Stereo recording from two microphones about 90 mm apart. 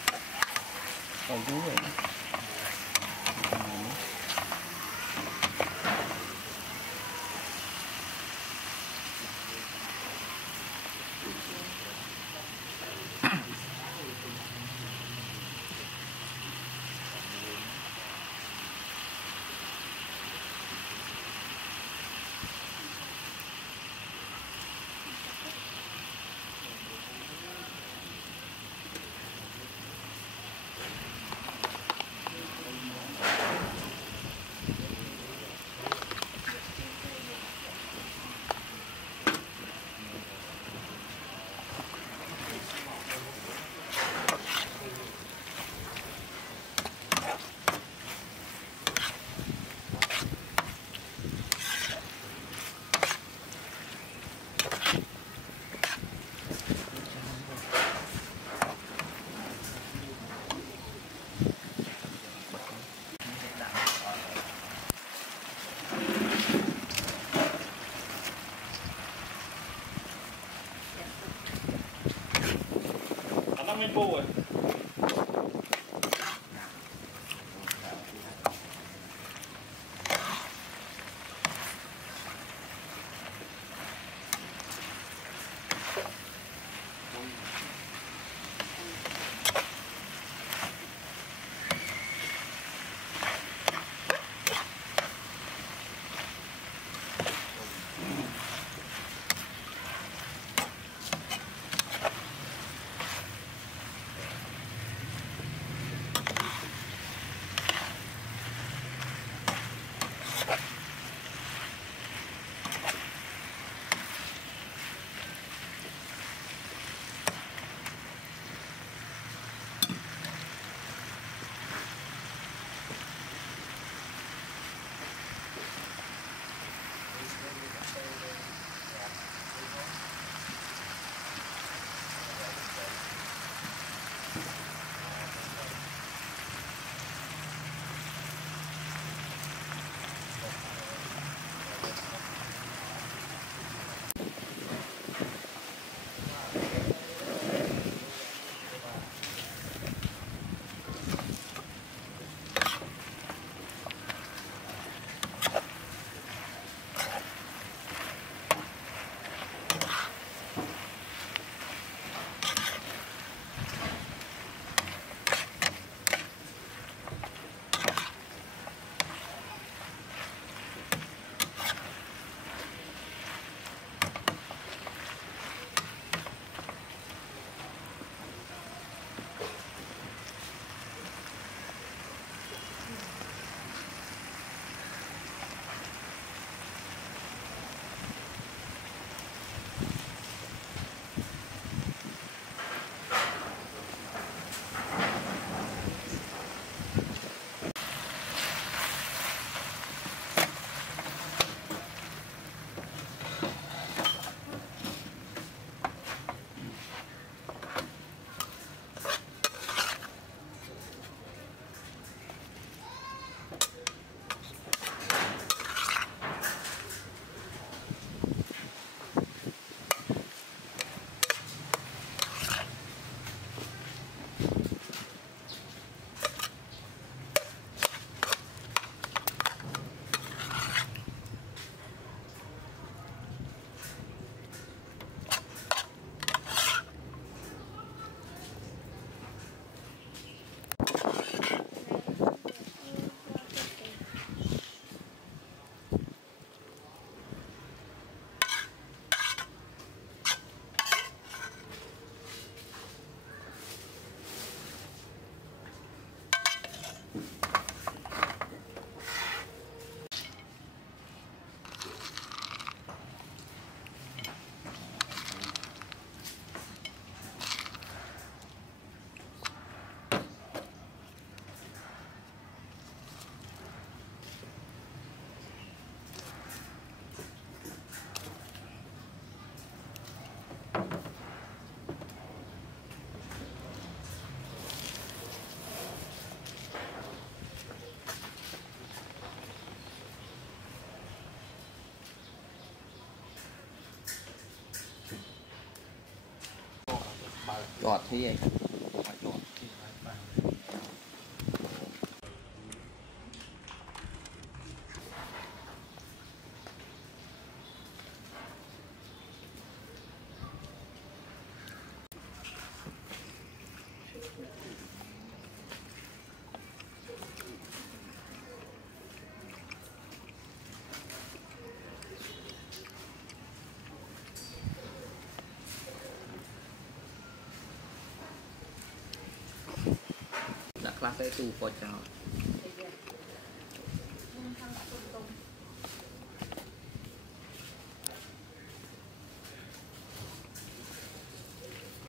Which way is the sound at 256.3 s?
10° left (ahead or behind).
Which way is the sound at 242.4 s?
65° left (ahead or behind).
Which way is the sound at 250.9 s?
15° left (ahead or behind).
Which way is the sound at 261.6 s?
Centre (ahead or behind).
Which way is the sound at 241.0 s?
20° left (ahead or behind).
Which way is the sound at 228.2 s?
15° left (ahead or behind).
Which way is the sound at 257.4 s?
25° right (ahead or behind).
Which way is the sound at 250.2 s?
15° left (ahead or behind).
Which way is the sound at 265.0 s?
Centre (ahead or behind).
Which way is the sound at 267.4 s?
Centre (ahead or behind).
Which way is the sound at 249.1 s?
20° left (ahead or behind).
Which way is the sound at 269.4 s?
10° left (ahead or behind).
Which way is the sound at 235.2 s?
15° left (ahead or behind).